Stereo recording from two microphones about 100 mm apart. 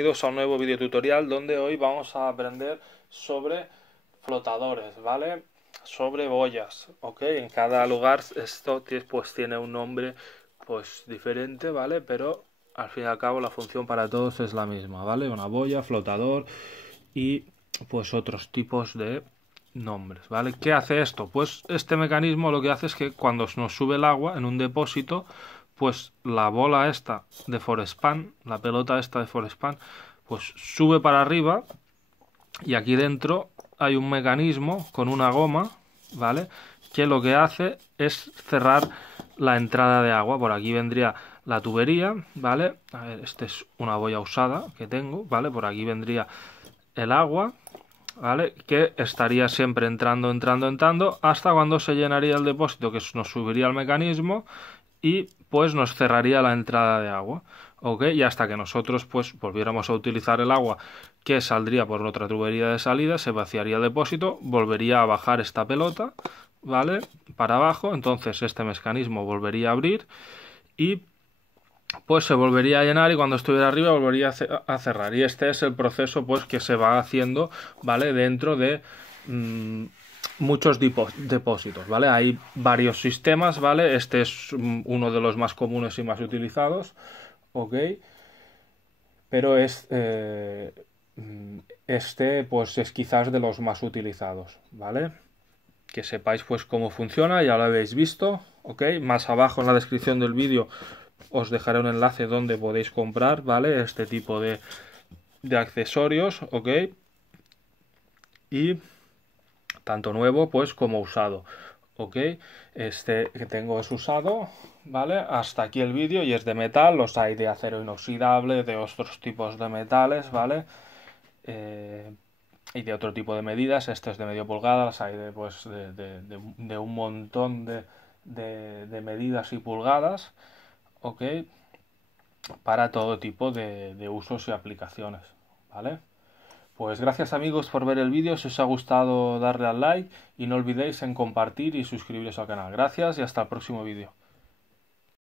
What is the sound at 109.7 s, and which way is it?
Speech, 10° right (ahead or behind).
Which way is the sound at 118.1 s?
10° right (ahead or behind).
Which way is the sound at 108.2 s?
10° right (ahead or behind).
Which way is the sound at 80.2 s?
40° right (ahead or behind).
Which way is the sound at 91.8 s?
35° right (ahead or behind).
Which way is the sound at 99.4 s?
35° right (ahead or behind).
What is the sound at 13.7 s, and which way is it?
Speech, 30° right (ahead or behind).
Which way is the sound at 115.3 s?
Centre (ahead or behind).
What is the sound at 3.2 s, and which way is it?
Speech, 45° right (ahead or behind).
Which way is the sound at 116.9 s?
30° right (ahead or behind).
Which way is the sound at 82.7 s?
25° right (ahead or behind).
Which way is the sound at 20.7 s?
10° right (ahead or behind).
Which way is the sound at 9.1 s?
20° right (ahead or behind).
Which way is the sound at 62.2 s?
5° right (ahead or behind).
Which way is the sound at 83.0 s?
15° right (ahead or behind).